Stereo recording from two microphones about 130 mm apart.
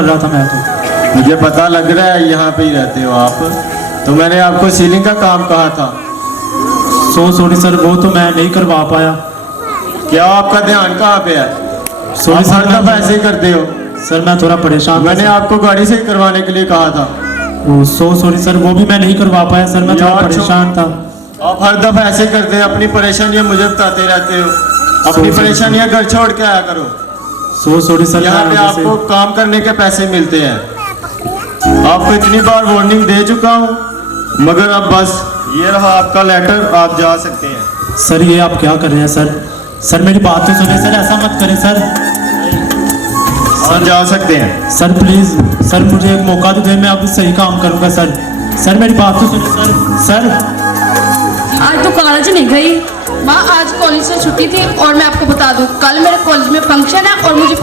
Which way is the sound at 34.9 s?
20° right (ahead or behind).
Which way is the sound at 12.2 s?
20° right (ahead or behind).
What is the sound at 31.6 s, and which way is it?
Speech, 20° right (ahead or behind).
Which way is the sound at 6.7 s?
20° right (ahead or behind).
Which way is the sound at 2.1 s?
20° right (ahead or behind).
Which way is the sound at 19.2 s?
20° right (ahead or behind).